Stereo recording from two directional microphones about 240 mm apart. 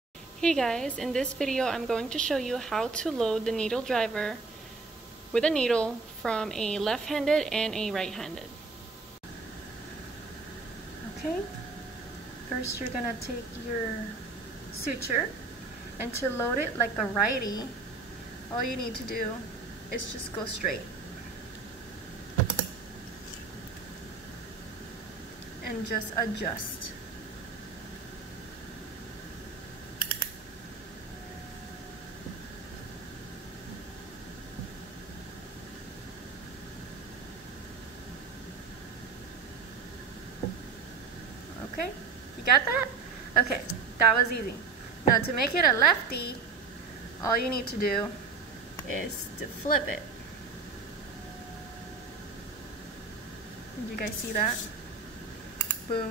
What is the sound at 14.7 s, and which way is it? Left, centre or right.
A woman's voice, left.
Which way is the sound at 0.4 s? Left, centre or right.
Centre.